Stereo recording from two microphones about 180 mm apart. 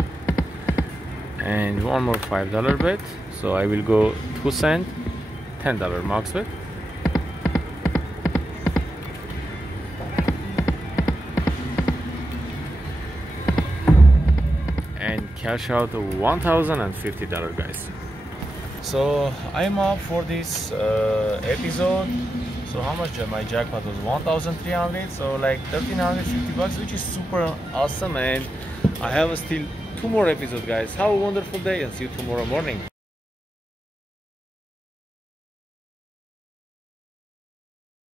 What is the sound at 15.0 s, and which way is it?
Speech, 5° right (ahead or behind).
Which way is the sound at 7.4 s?
20° left (ahead or behind).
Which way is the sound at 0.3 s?
15° left (ahead or behind).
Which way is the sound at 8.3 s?
5° left (ahead or behind).